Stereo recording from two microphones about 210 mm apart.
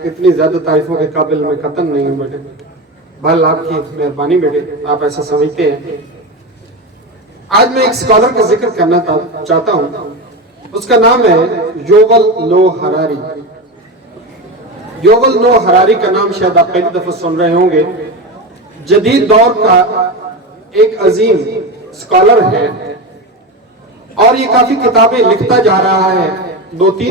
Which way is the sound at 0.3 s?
50° right (ahead or behind).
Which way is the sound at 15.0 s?
50° right (ahead or behind).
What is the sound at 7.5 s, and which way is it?
A man's voice, 50° right (ahead or behind).